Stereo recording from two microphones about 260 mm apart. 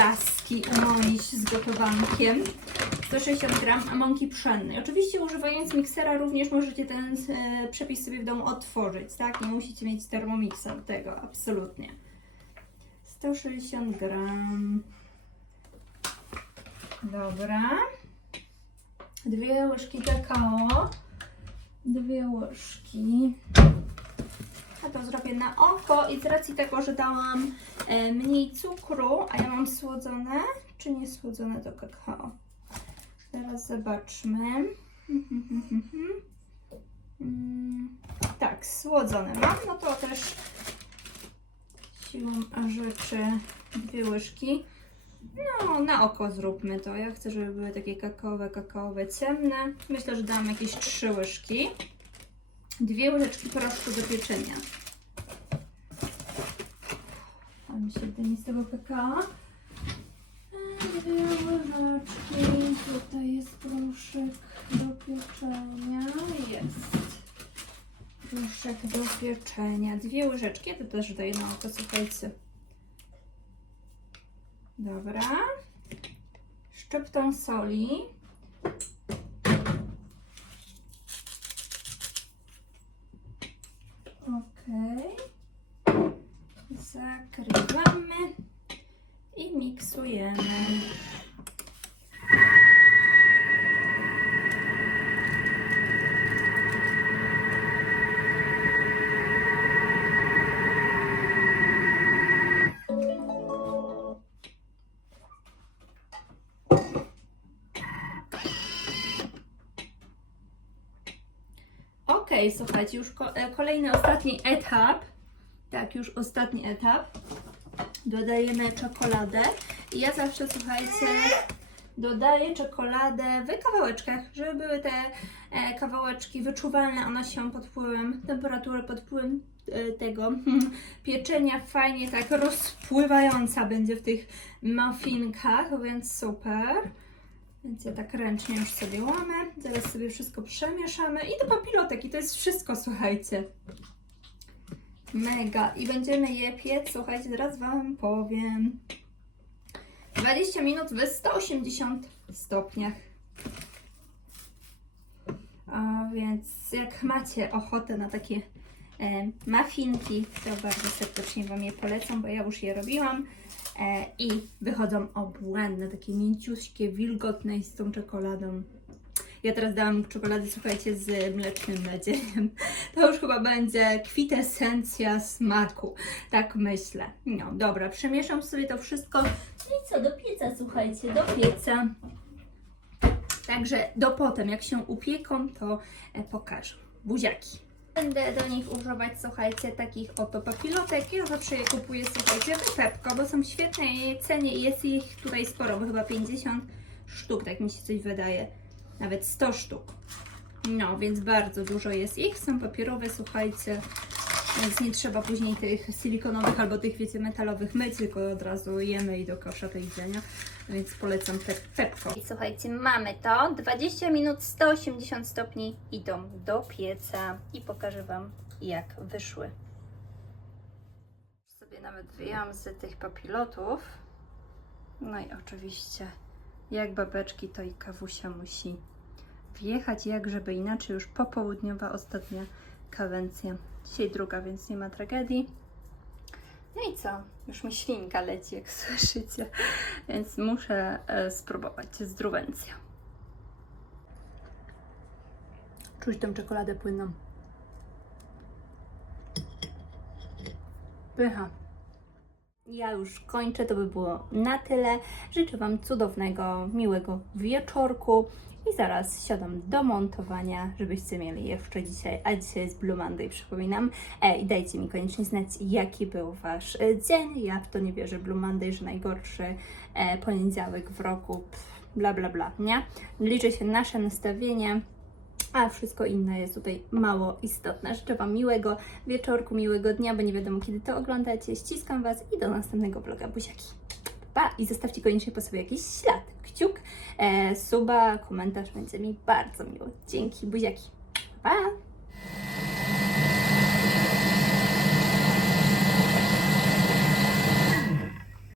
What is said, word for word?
laski umolić z gotowankiem. sto sześćdziesiąt gramów mąki pszennej. Oczywiście używając miksera również możecie ten e, przepis sobie w domu odtworzyć, tak? Nie musicie mieć Thermomixa do tego, absolutnie. sto sześćdziesiąt gramów. Dobra. Dwie łyżki kakao. Dwie łyżki. A to zrobię na oko i z racji tego, że dałam e, mniej cukru, a ja mam słodzone, czy nie słodzone to kakao? Teraz zobaczmy. Mm, tak, słodzone mam, no to też siłą rzeczy dwie łyżki. No, na oko zróbmy to. Ja chcę, żeby były takie kakaowe, kakaowe, ciemne. Myślę, że dam jakieś trzy łyżki. Dwie łyżeczki proszku do pieczenia. A mi się wydaje z tego kakao. Dwie łyżeczki. Tutaj jest proszek do pieczenia. Jest. Proszek do pieczenia. Dwie łyżeczki. Ja to też daję na oko, słuchajcie. Dobra. Szczyptą soli. Ok. Zakrywamy i miksujemy. Ok, słuchajcie, już kolejny, ostatni etap. Tak, już ostatni etap. Dodajemy czekoladę. I ja zawsze, słuchajcie, dodaję czekoladę w kawałeczkach, żeby były te e, kawałeczki wyczuwalne. One się pod wpływem temperatury, pod wpływem e, tego hmm, pieczenia fajnie tak rozpływająca będzie w tych muffinkach, więc super. Więc ja tak ręcznie już sobie łamę. Zaraz sobie wszystko przemieszamy. I do papilotek. I to jest wszystko, słuchajcie. Mega. I będziemy je piec, słuchajcie, teraz Wam powiem. dwadzieścia minut w sto osiemdziesięciu stopniach. A więc jak macie ochotę na takie e, muffinki, to bardzo serdecznie Wam je polecam, bo ja już je robiłam. E, I wychodzą obłędne, takie mięciuśkie, wilgotne i z tą czekoladą. Ja teraz dałam czekoladę, słuchajcie, z mlecznym nadzieniem. To już chyba będzie kwintesencja smaku. Tak myślę. No dobra, przemieszam sobie to wszystko. No i co, do pieca, słuchajcie, do pieca. Także do potem, jak się upieką, to pokażę. Buziaki. Będę do nich używać, słuchajcie, takich oto papilotek. Ja zawsze je kupuję, słuchajcie, w Pepco, bo są w świetnej cenie i jest ich tutaj sporo, bo chyba pięćdziesiąt sztuk, tak mi się coś wydaje. Nawet sto sztuk. No, więc bardzo dużo jest ich. Są papierowe, słuchajcie, więc nie trzeba później tych silikonowych albo tych, wiecie, metalowych myć, tylko od razu jemy i do kosza do jedzenia. Więc polecam Pepco. I słuchajcie, mamy to. dwadzieścia minut, sto osiemdziesiąt stopni, idą do pieca i pokażę Wam, jak wyszły. Sobie nawet wyjęłam z tych papilotów. No i oczywiście, jak babeczki, to i kawusia musi wjechać, jak żeby inaczej, już popołudniowa ostatnia kawencja. Dzisiaj druga, więc nie ma tragedii. No i co? Już mi świnka leci, jak słyszycie, więc muszę e, spróbować zdrówęcja. Czuć tą czekoladę płynną. Pycha. Ja już kończę, to by było na tyle. Życzę Wam cudownego, miłego wieczorku i zaraz siadam do montowania, żebyście mieli jeszcze dzisiaj, a dzisiaj jest Blue Monday, przypominam. E, I dajcie mi koniecznie znać, jaki był Wasz dzień. Ja w to nie wierzę, Blue Monday, że najgorszy e, poniedziałek w roku, pff, bla bla bla, nie? Liczy się nasze nastawienie, a wszystko inne jest tutaj mało istotne. Życzę Wam miłego wieczorku, miłego dnia, bo nie wiadomo, kiedy to oglądacie. Ściskam Was i do następnego vloga. Buziaki. Pa! I zostawcie koniecznie po sobie jakiś ślad, kciuk, e, suba, komentarz, będzie mi bardzo miło. Dzięki, buziaki. Pa!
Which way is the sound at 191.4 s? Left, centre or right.
Centre.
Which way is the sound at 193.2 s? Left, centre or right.
Right.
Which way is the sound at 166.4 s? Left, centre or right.
Right.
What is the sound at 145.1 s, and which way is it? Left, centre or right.
A woman's voice, right.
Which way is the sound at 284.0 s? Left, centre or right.
Centre.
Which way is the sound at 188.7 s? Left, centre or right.
Centre.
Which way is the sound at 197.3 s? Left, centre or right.
Right.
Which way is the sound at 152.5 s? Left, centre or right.
Right.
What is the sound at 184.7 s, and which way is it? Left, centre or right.
Speech, right.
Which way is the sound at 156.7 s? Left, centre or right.
Right.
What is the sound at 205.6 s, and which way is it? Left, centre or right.
Speech, centre.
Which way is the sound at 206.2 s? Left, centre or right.
Right.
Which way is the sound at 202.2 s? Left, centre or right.
Right.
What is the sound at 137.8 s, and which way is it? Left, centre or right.
A woman's voice, right.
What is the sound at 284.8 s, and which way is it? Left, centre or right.
Speech, centre.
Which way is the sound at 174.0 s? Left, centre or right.
Centre.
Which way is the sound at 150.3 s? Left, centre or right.
Right.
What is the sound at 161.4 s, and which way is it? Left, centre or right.
A woman's voice, right.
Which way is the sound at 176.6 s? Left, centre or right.
Right.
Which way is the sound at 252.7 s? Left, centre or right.
Centre.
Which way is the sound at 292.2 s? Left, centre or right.
Centre.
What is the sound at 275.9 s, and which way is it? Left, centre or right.
Speech, centre.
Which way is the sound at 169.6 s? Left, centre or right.
Right.